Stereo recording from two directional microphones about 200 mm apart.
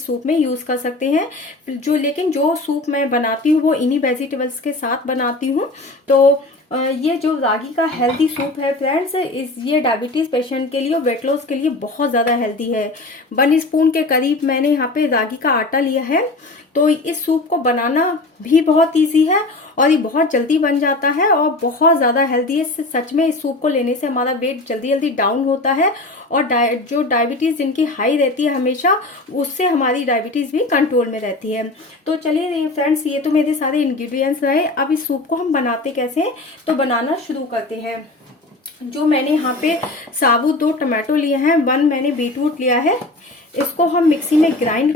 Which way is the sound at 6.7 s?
30° left (ahead or behind).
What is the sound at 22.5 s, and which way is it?
A woman's voice, 40° left (ahead or behind).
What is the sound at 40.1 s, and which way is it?
A woman's voice, 45° left (ahead or behind).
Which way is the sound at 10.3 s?
30° left (ahead or behind).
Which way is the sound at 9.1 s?
25° left (ahead or behind).